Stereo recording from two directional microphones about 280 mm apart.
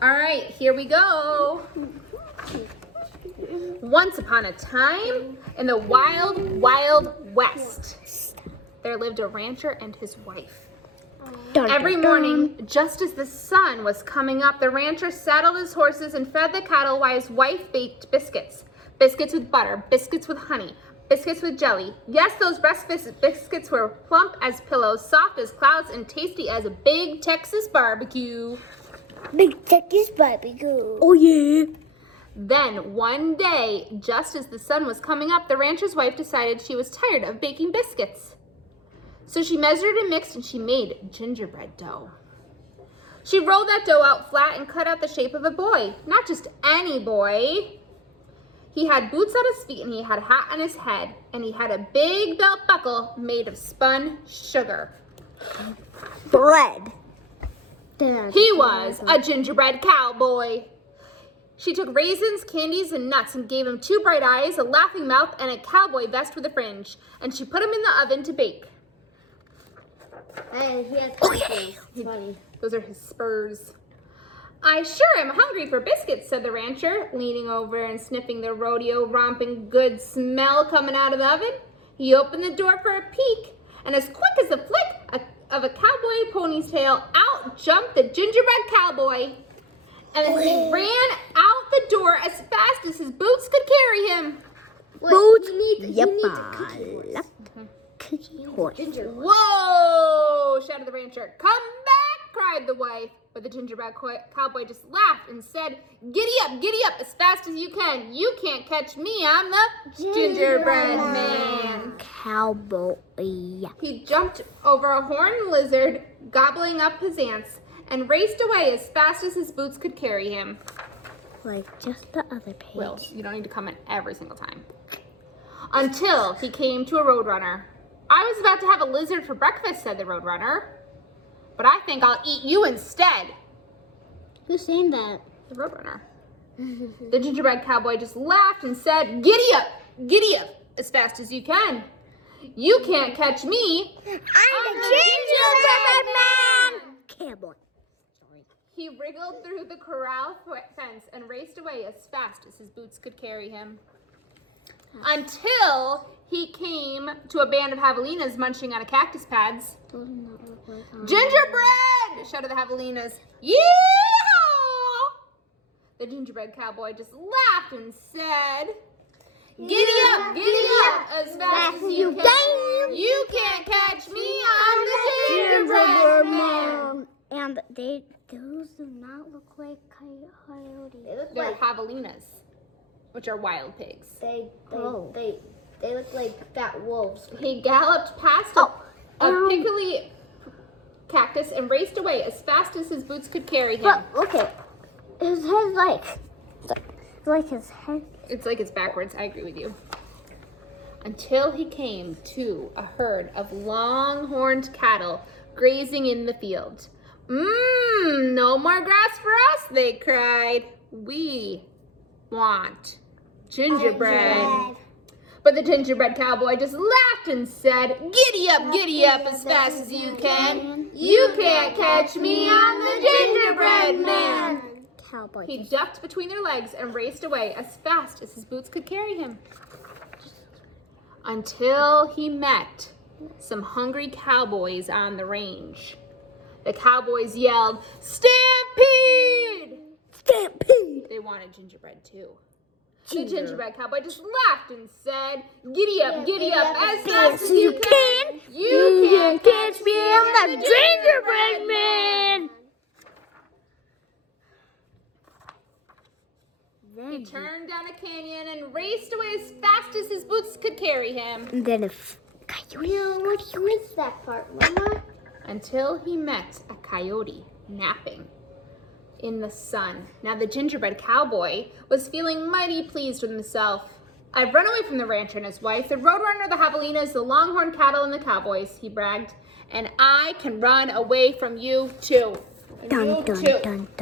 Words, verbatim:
All right, here we go. Once upon a time, in the wild, wild west, there lived a rancher and his wife. Every morning, just as the sun was coming up, the rancher saddled his horses and fed the cattle while his wife baked biscuits. Biscuits with butter, biscuits with honey, biscuits with jelly. Yes, those breakfast biscuits were plump as pillows, soft as clouds, and tasty as a big Texas barbecue. Big Texas barbecue. Oh, yeah. Then, one day, just as the sun was coming up, the rancher's wife decided she was tired of baking biscuits. So she measured and mixed, and she made gingerbread dough. She rolled that dough out flat and cut out the shape of a boy. Not just any boy. He had boots on his feet, and he had a hat on his head, and he had a big belt buckle made of spun sugar. Bread. He was a gingerbread cowboy. She took raisins, candies, and nuts and gave him two bright eyes, a laughing mouth, and a cowboy vest with a fringe. And she put him in the oven to bake. Hey, he has oh, yeah. It's funny. Those are his spurs. I sure am hungry for biscuits, said the rancher, leaning over and sniffing the rodeo romping good smell coming out of the oven. He opened the door for a peek, and as quick as the flick a of a cowboy pony's tail, out jumped the gingerbread cowboy. And then he ran out the door as fast as his boots could carry him. Wait, boots? You need, yep. you need a cookie horse. Mm-hmm. Cookie horse. Ginger. Whoa, shouted the rancher. Come back, cried the wife. But the gingerbread cowboy just laughed and said, giddy up, giddy up as fast as you can. You can't catch me, I'm the gingerbread, gingerbread man. Cowboy. He jumped over a horned lizard, gobbling up his ants, and raced away as fast as his boots could carry him. Like just the other page. Will, you don't need to comment every single time. Until he came to a roadrunner. I was about to have a lizard for breakfast, said the roadrunner. But I think I'll eat you instead. Who's saying that? The roadrunner. The gingerbread cowboy just laughed and said, giddy up, giddy up, as fast as you can. You can't catch me. I'm, I'm the gingerbread man. Cowboy. Sorry. He wriggled through the corral fence and raced away as fast as his boots could carry him. Until he came to a band of javelinas munching on a cactus pads. Gingerbread! Shouted the javelinas. Yeehaw! The gingerbread cowboy just laughed and said, giddy up, giddy up, as fast as you can. You can't catch me, I'm the gingerbread man. And they, those do not look like coyotes. They look They're like javelinas, which are wild pigs. They, they, oh. they, they look like fat wolves. He galloped past oh. a, a pickly cactus and raced away as fast as his boots could carry him. But, okay, his head's like, it's like his head. It's like it's backwards, I agree with you. Until he came to a herd of long-horned cattle grazing in the field. Mmm, no more grass for us, they cried. We want gingerbread. gingerbread. But the gingerbread cowboy just laughed and said, giddy up, giddy up as fast as you can. You can't catch me, I'm the gingerbread man. Cowboy. He ducked between their legs and raced away as fast as his boots could carry him. Until he met some hungry cowboys on the range. The cowboys yelled, Stampede! Stampede! They wanted gingerbread too. Ginger. The gingerbread cowboy just laughed and said, giddy up, giddy up, as fast as you can. You can't catch me, I'm the gingerbread man. He turned down a canyon and raced away as fast as his boots could carry him. And then if coyote, what do you miss that part, Mama? Until he met a coyote napping in the sun. Now the gingerbread cowboy was feeling mighty pleased with himself. I've run away from the rancher and his wife, the roadrunner, the javelinas, the longhorn cattle, and the cowboys, he bragged. And I can run away from you too. Dun, you dun, too. Dun, dun.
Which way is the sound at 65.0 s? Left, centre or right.
Centre.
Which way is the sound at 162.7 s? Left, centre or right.
Right.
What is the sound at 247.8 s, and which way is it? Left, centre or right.
A child's voice, centre.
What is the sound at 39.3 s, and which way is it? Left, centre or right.
A woman's voice, centre.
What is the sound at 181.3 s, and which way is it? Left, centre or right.
A woman's voice, centre.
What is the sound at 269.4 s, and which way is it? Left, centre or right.
A woman's voice, centre.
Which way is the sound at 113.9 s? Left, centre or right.
Centre.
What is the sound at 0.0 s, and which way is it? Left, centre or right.
A woman's voice, centre.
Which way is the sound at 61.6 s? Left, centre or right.
Centre.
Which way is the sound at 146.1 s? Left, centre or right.
Centre.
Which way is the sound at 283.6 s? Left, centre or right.
Centre.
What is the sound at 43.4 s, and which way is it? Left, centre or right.
A woman's voice, centre.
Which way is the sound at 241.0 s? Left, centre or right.
Centre.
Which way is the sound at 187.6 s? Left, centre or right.
Centre.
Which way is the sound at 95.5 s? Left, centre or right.
Centre.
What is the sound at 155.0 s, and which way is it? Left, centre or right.
A child's voice, centre.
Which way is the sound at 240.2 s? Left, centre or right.
Centre.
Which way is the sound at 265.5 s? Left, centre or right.
Centre.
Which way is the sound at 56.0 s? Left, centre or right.
Centre.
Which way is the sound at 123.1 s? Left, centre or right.
Centre.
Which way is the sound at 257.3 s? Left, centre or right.
Centre.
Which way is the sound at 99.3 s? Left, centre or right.
Centre.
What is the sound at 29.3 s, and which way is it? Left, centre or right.
A woman's voice, right.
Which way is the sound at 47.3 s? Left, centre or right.
Centre.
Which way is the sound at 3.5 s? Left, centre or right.
Centre.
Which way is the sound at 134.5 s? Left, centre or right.
Centre.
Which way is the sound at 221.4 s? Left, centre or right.
Centre.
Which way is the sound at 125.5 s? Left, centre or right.
Centre.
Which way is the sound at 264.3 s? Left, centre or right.
Left.